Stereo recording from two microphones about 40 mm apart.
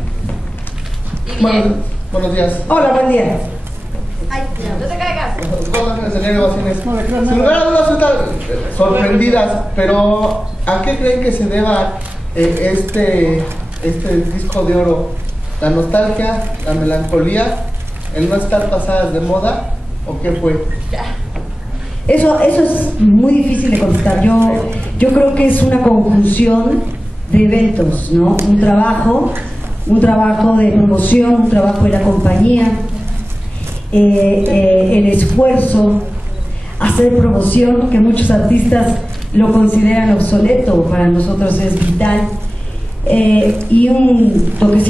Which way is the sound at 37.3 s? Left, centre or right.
Left.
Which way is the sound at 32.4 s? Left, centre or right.
Left.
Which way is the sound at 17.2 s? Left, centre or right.
Left.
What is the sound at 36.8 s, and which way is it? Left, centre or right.
A woman's voice, left.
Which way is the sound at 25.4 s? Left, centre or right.
Left.